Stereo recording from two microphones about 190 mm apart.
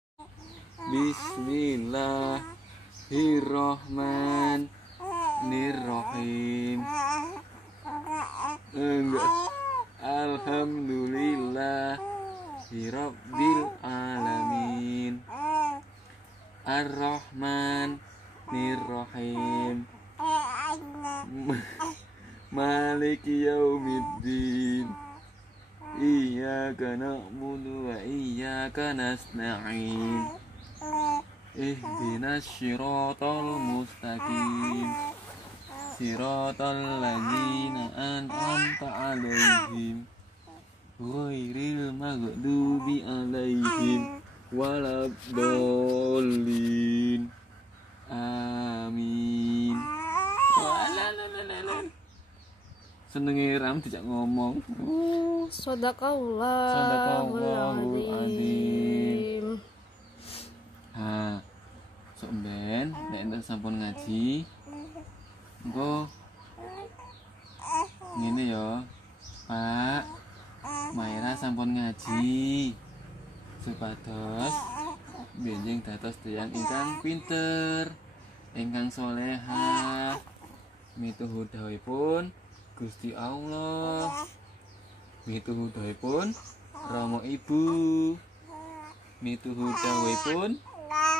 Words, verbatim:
Bismillahirrahmanirrahim. Enggak. Alhamdulillahirabbil alamin. Ar-Rahmanir-Rahim. Maliki yaumiddin. Iyyaka na'budu wa iyyaka nasta'in. Ihdinas siratal mustaqim. Siratal ladzina an'amta 'alaihim ghairil maghdubi 'alaihim waladdallin. Amin. Senenge ram dijak ngomong. Sadaqallahul azim. Ha. Sok ben nek entuk sampun ngaji. Engko ngene ya. Pak. Maira sampun ngaji. Supados benjing dados tiyang ingkang pinter, ingkang salehah. Mituhu dawuhipun Gusti Allah, mituhu dawuhipun Rama Ibu, mituhu dawuhipun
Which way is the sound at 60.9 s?
25° left (ahead or behind).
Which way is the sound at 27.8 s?
10° left (ahead or behind).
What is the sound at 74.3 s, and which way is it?
Speech, 10° left (ahead or behind).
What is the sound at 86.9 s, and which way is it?
Mantra, 15° left (ahead or behind).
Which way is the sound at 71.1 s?
20° left (ahead or behind).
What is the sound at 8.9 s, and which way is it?
Speech, 10° left (ahead or behind).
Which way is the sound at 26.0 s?
15° left (ahead or behind).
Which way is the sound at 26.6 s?
5° left (ahead or behind).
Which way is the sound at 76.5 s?
10° left (ahead or behind).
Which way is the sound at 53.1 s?
25° left (ahead or behind).